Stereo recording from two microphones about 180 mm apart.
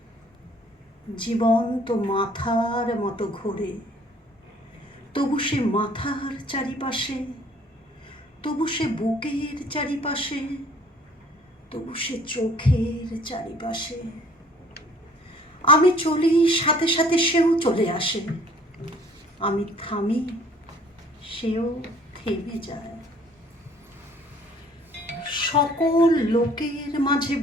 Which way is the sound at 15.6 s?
30° left (ahead or behind).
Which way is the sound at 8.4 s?
25° left (ahead or behind).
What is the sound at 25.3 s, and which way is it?
Music, 25° left (ahead or behind).